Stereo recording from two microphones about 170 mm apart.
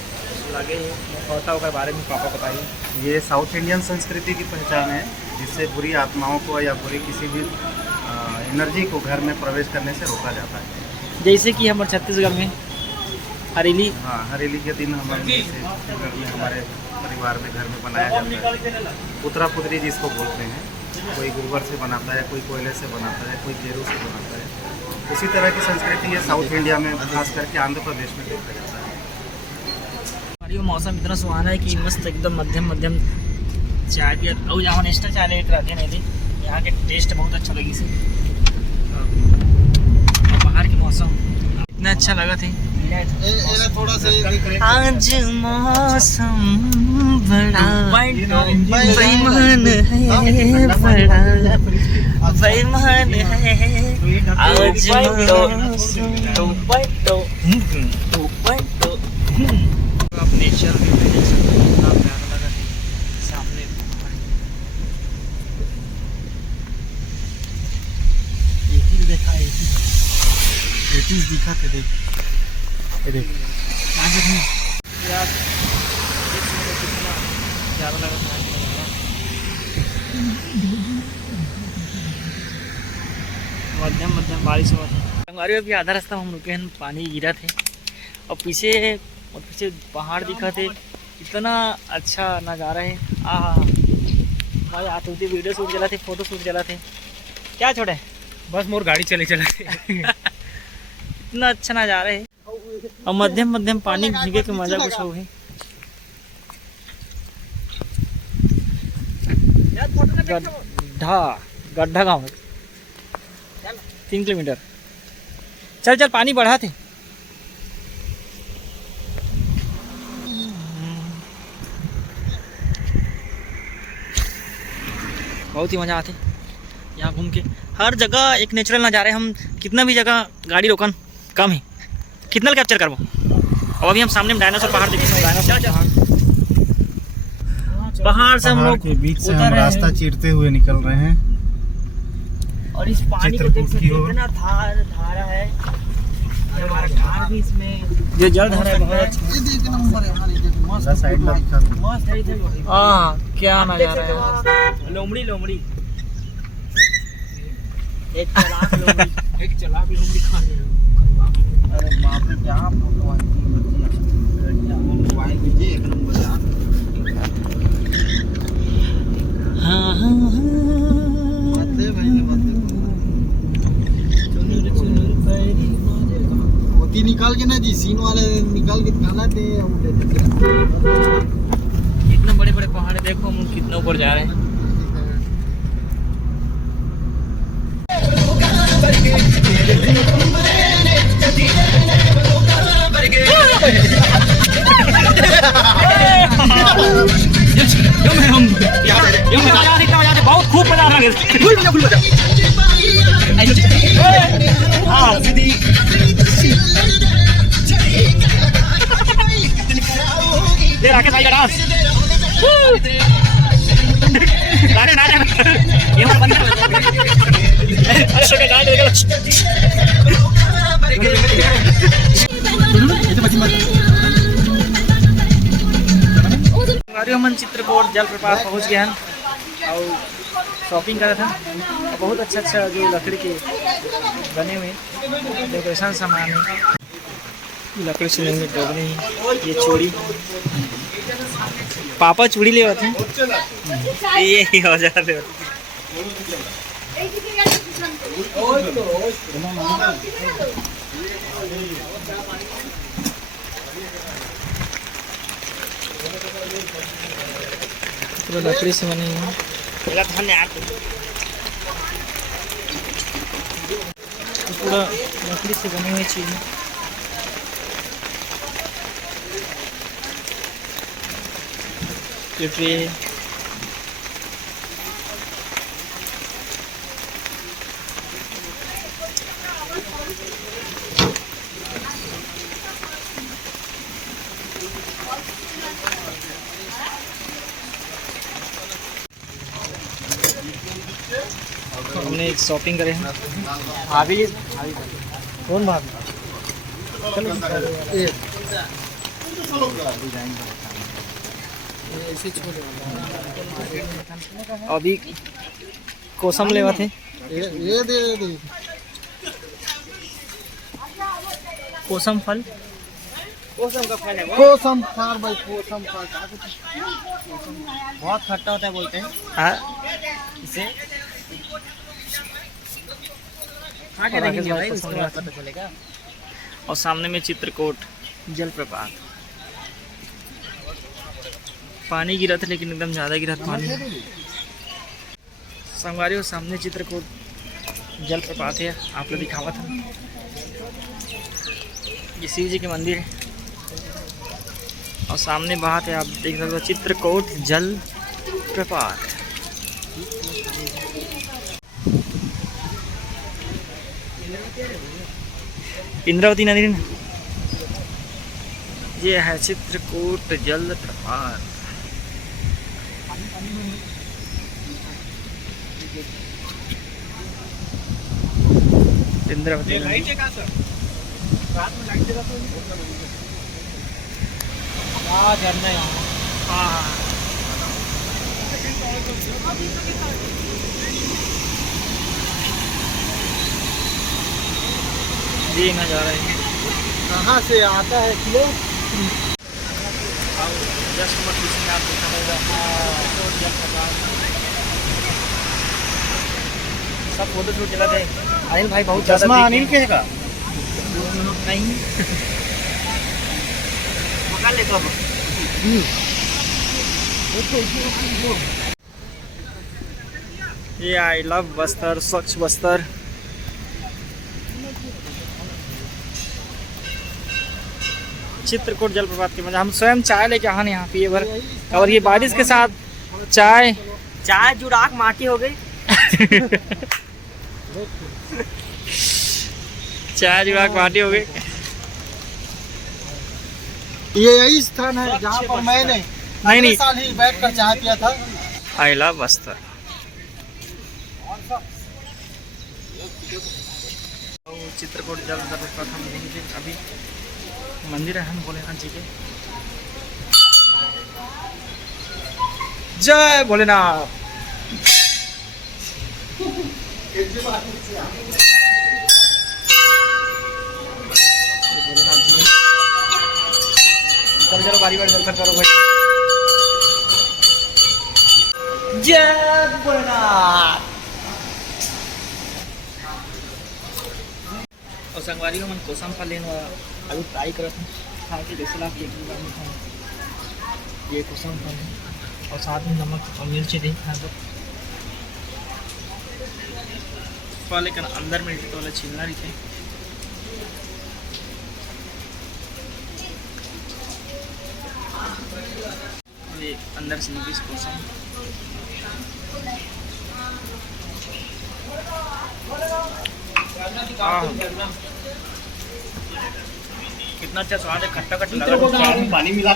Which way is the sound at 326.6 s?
5° right (ahead or behind).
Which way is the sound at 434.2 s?
10° left (ahead or behind).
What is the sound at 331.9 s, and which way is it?
Speech, 5° right (ahead or behind).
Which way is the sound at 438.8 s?
10° left (ahead or behind).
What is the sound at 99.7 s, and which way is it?
Speech, 15° left (ahead or behind).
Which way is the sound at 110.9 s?
10° left (ahead or behind).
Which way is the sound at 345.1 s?
5° right (ahead or behind).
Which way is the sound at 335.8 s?
Centre (ahead or behind).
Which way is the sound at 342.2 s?
Centre (ahead or behind).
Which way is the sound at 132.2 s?
Centre (ahead or behind).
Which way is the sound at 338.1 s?
Centre (ahead or behind).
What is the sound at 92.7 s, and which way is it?
Speech, 15° left (ahead or behind).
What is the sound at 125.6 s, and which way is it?
Speech, centre (ahead or behind).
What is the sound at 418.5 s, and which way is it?
Speech, centre (ahead or behind).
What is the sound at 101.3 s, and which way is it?
A man's voice, 5° left (ahead or behind).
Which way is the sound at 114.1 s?
5° left (ahead or behind).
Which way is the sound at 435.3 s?
20° left (ahead or behind).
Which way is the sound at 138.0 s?
5° left (ahead or behind).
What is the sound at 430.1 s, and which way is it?
Speech, 5° left (ahead or behind).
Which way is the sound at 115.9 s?
5° left (ahead or behind).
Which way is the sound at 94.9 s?
15° left (ahead or behind).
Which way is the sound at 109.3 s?
70° left (ahead or behind).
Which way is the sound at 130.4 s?
5° right (ahead or behind).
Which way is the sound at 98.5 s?
5° right (ahead or behind).